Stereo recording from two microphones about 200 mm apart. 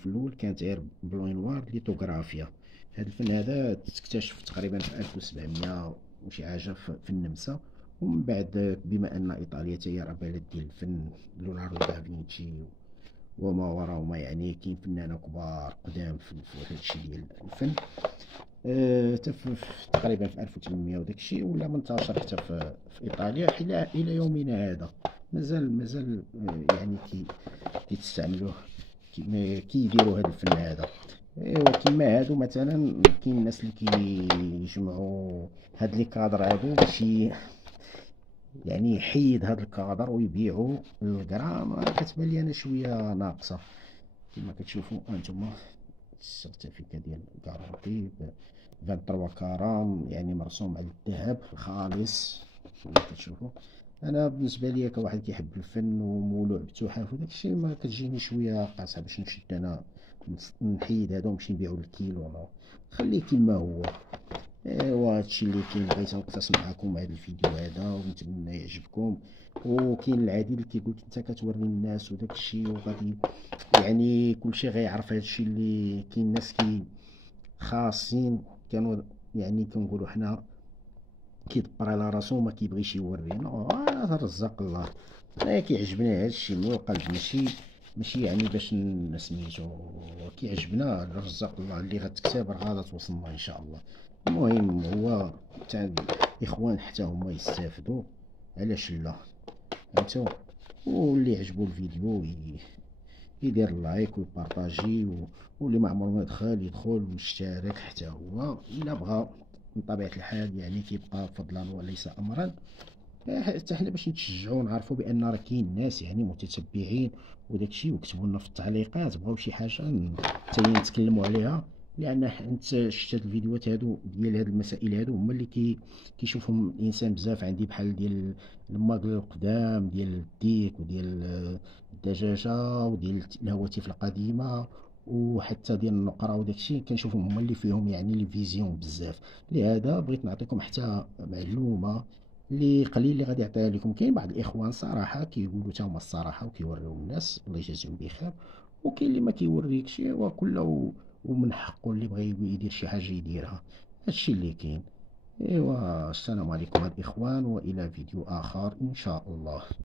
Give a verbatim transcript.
في الاول كان داير بلو نوار ليتوغرافيا. هذا الفن هذا تكتشف تقريبا في ألف وسبعمية وشي حاجه في النمسا، ومن بعد بما ان ايطاليا هي راه بلد ديال الفن، ليوناردو دافنشي وما وراهما يعني كاين فنانه كبار قدام في هذا الشيء ديال الفن. أه تقريبا في ألف وثمانمية وداك الشيء ولا منتشر حتى في, في ايطاليا الى الى يومنا هذا. مازال مازال يعني كي كيتستعملوه كيديروا هذا الفن هذا. ايوا كيما هادو مثلا كاين الناس اللي كيجمعوا هاد لي كادر هادو باش يعني يحيد هاد الكادر ويبيعوا الغرام. كتبان لي انا شويه ناقصه كما كتشوفوا انتم. السيرتيفيكا ديال كارونتي ثلاثة وعشرين كرام يعني مرسوم على الذهب خالص كما كتشوفوا. انا بالنسبه لي كواحد كيحب الفن ومولوع بالتحف وداك الشيء ما كتجيني شويه قاصحه باش نشد انا نحيد هذا ونمشي نبيعو الكيلو. انا خليه كما هو. ايوا هادشي اللي كاين بغيت نقتص معكم هذا الفيديو هذا ونتمنى يعجبكم. وكاين العديد اللي كيقول انت كتوري الناس وداك الشيء وغادي يعني كلشي غيعرف هادشي اللي كاين. الناس كي خاصين كانوا يعني كنقولوا حنا كيدبر على راسو ما كيبغيش يورينا. هذا رزق الله. انا كيعجبنا هادشي من القلب، ماشي ماشي يعني باش سميتو كيعجبنا. رزق الله اللي غتكتب راه غادا توصلنا ان شاء الله. المهم هو تاع الاخوان حتى هما يستافدوا، علاش لا فهمتوا. واللي عجبو الفيديو يدير لايك ويبارطاجي، واللي ما عمره ما دخل يدخل ويشترك حتى هو. الا بغى من طبيعه الحال يعني كيبقى فضلا وليس امرا، حتى حنا باش نتشجعوا نعرفوا بان راه كاين ناس يعني متتبعين وداكشي. وكتبوا لنا في التعليقات بغاو شي حاجه حتى نتكلموا عليها، لان حنت شفت هاد الفيديوهات هادو ديال هاد المسائل هادو هما اللي كي كيشوفهم الانسان بزاف. عندي بحال ديال الماكل القدام ديال الديك وديال الدجاجه وديال الهواتف القديمه وحتى ديال النقره وداكشي كنشوفهم هما اللي فيهم يعني لي فيزيون بزاف. لهذا بغيت نعطيكم حتى معلومه اللي قليل اللي غادي يعطيها لكم. كاين بعض الاخوان صراحه كيقولوا حتى هما الصراحه وكيوريو الناس الله يجازيهم بخير، وكاين اللي ما كيوريكش وكله ومن حقه اللي بغى يدير شي حاجه يديرها. هادشي اللي كاين. ايوا السلام عليكم الاخوان والى فيديو اخر ان شاء الله.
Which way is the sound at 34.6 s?
20° right (ahead or behind).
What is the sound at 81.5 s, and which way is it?
A man's voice, 15° right (ahead or behind).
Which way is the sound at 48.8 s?
25° right (ahead or behind).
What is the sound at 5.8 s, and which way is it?
A man's voice, 20° right (ahead or behind).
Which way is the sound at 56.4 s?
30° right (ahead or behind).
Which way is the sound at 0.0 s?
15° right (ahead or behind).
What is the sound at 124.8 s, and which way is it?
Speech, 25° right (ahead or behind).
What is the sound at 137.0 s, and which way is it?
Speech, 30° right (ahead or behind).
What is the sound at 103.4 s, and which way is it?
Speech, 25° right (ahead or behind).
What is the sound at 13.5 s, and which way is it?
A man's voice, 20° right (ahead or behind).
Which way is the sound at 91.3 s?
25° right (ahead or behind).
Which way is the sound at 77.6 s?
15° right (ahead or behind).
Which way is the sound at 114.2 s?
25° right (ahead or behind).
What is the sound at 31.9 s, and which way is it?
Speech, 15° right (ahead or behind).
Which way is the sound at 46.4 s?
90° right.